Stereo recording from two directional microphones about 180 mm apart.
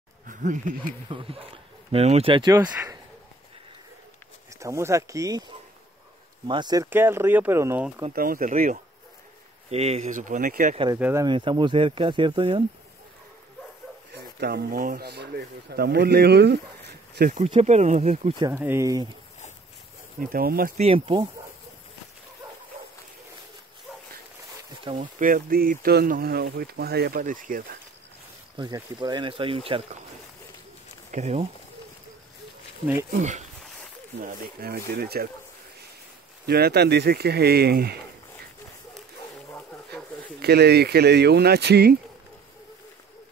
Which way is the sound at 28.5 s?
25° right (ahead or behind).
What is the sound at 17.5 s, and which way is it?
Speech, 35° right (ahead or behind).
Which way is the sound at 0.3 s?
45° right (ahead or behind).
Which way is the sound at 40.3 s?
65° right (ahead or behind).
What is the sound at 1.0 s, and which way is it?
Speech, 30° right (ahead or behind).